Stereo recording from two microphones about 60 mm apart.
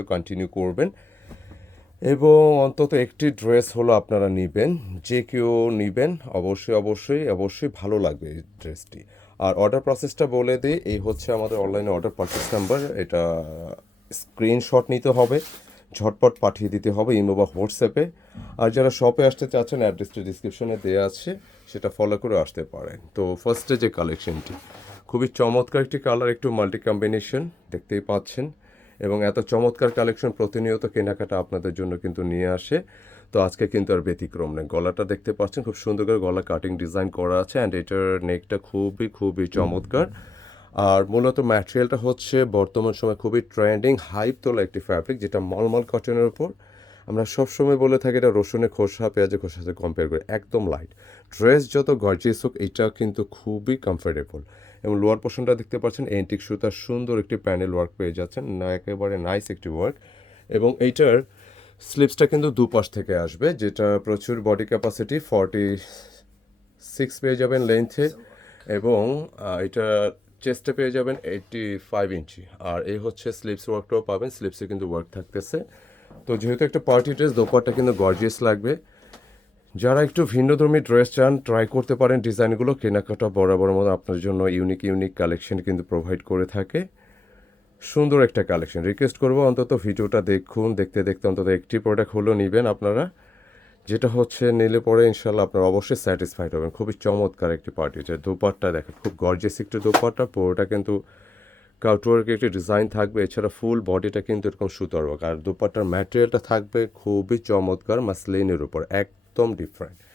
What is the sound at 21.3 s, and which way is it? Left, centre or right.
Speech, left.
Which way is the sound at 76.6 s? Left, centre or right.
Left.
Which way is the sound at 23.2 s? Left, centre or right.
Left.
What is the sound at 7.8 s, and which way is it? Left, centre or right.
Speech, left.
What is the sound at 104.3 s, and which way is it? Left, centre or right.
Speech, centre.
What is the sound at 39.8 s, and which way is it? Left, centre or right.
Speech, left.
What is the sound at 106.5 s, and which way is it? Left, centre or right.
Speech, left.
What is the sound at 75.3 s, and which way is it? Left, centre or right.
Speech, left.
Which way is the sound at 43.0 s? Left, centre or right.
Left.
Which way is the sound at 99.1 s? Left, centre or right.
Left.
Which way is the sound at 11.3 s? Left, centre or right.
Left.